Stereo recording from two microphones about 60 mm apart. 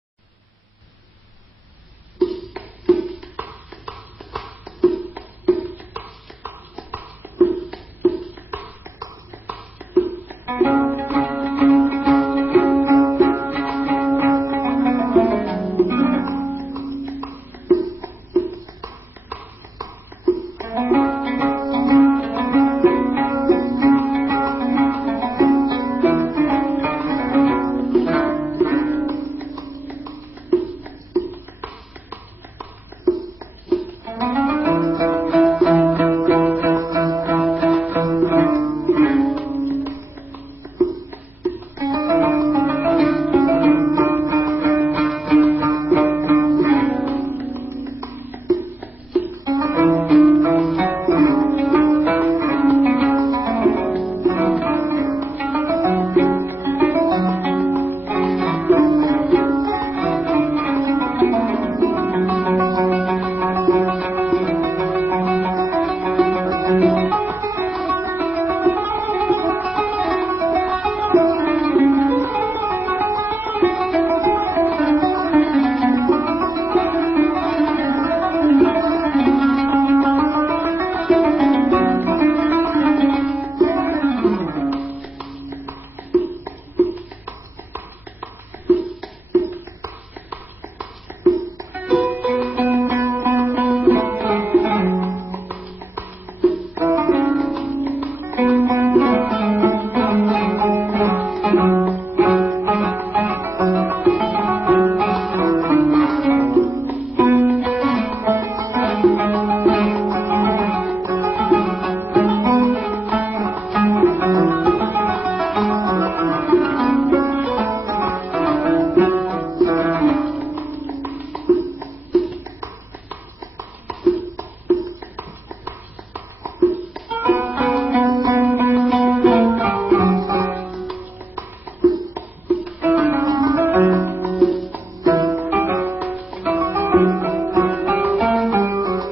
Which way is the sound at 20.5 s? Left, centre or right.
Right.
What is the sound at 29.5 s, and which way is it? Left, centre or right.
Music, right.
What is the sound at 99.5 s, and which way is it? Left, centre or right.
Music, right.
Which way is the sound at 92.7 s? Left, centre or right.
Right.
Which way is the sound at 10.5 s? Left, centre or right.
Right.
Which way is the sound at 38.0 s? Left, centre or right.
Right.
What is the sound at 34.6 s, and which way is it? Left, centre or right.
Zither, right.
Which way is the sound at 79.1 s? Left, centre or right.
Centre.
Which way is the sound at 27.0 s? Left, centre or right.
Right.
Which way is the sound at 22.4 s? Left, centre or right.
Right.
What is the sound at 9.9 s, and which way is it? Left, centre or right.
Music, right.